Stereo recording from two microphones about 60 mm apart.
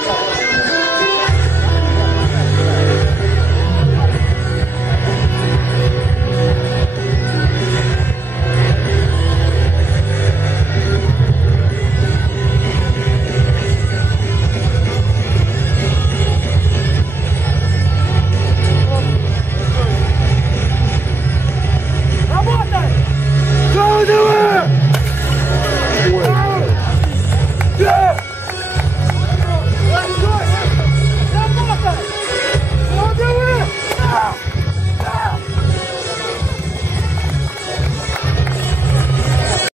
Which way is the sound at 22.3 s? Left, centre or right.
Left.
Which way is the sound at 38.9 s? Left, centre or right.
Left.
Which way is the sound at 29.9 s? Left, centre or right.
Left.